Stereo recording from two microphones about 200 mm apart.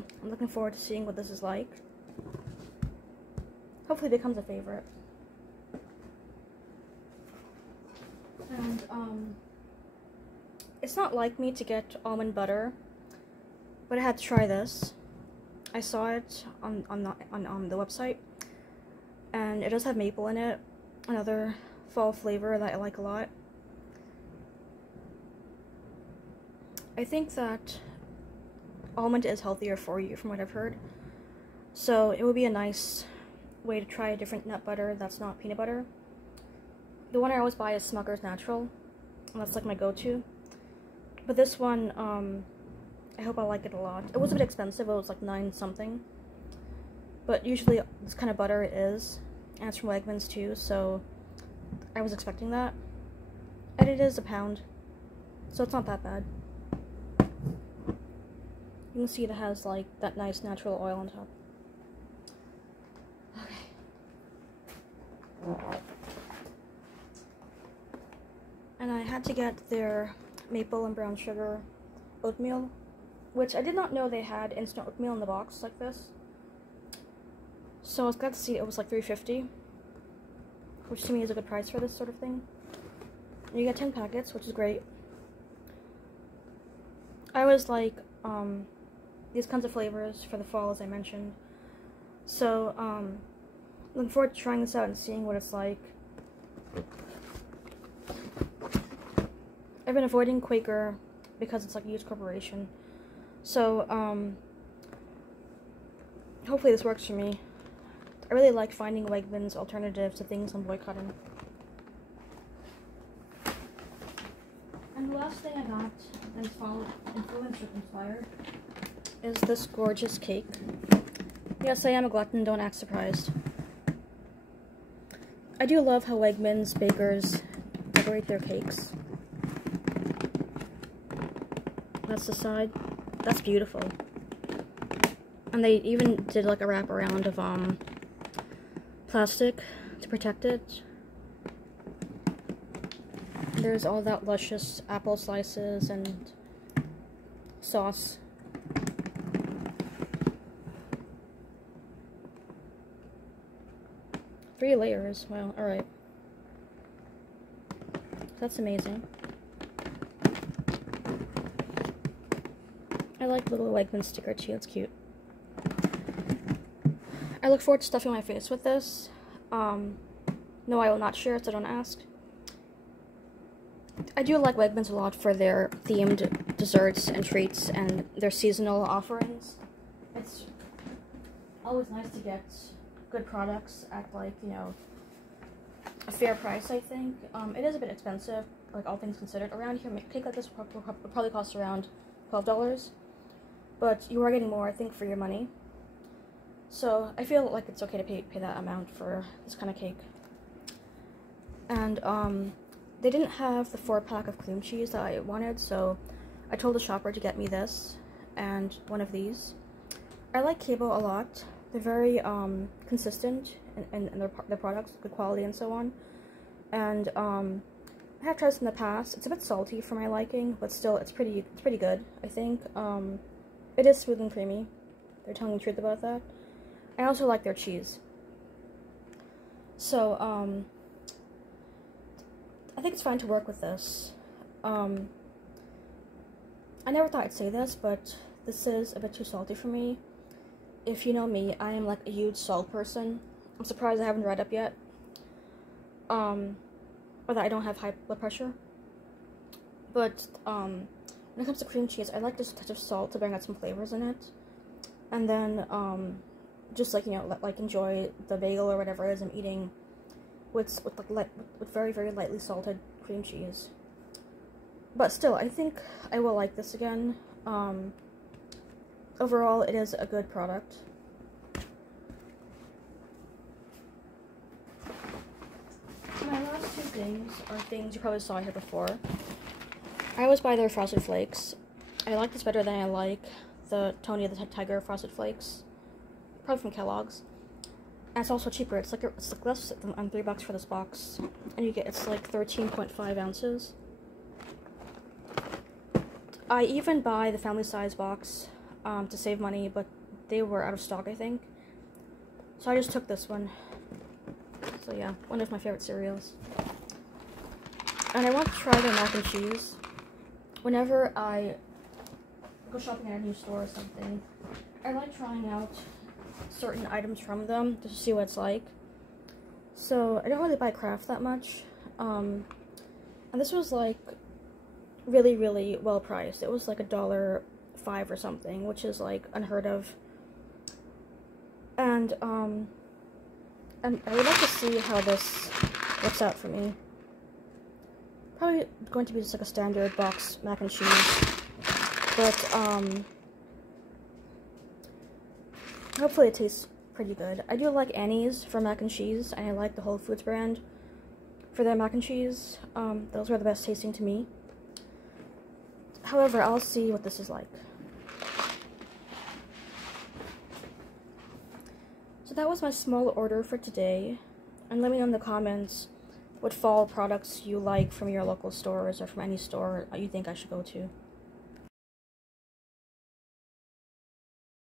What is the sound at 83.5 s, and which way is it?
A woman's voice, 10° right (ahead or behind).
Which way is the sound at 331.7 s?
10° right (ahead or behind).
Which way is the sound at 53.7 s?
5° right (ahead or behind).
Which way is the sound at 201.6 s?
5° right (ahead or behind).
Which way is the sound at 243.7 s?
Centre (ahead or behind).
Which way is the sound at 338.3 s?
20° right (ahead or behind).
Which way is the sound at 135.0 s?
Centre (ahead or behind).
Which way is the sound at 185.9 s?
10° right (ahead or behind).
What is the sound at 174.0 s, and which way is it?
Speech, 5° right (ahead or behind).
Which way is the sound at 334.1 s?
Centre (ahead or behind).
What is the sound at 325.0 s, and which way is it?
A woman's voice, 10° right (ahead or behind).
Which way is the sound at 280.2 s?
Centre (ahead or behind).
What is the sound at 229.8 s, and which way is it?
A woman's voice, 20° right (ahead or behind).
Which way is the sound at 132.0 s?
5° left (ahead or behind).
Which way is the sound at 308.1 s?
5° right (ahead or behind).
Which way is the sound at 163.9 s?
10° left (ahead or behind).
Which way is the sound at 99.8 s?
5° right (ahead or behind).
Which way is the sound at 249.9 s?
10° right (ahead or behind).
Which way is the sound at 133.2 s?
10° left (ahead or behind).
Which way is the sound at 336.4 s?
20° right (ahead or behind).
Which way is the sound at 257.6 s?
15° right (ahead or behind).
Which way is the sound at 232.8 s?
25° right (ahead or behind).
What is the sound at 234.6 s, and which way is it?
A woman's voice, 25° right (ahead or behind).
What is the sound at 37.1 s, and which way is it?
A woman's voice, 10° right (ahead or behind).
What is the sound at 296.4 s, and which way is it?
A woman's voice, 5° right (ahead or behind).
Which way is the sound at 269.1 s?
15° right (ahead or behind).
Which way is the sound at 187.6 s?
Centre (ahead or behind).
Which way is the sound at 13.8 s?
Centre (ahead or behind).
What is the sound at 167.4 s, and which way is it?
Speech, centre (ahead or behind).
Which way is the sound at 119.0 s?
5° right (ahead or behind).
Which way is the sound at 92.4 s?
5° right (ahead or behind).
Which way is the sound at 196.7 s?
Centre (ahead or behind).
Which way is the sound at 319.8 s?
15° right (ahead or behind).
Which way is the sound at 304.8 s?
5° right (ahead or behind).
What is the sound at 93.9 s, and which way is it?
A woman's voice, 5° right (ahead or behind).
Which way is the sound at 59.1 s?
5° right (ahead or behind).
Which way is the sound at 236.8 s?
20° right (ahead or behind).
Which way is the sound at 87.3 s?
Centre (ahead or behind).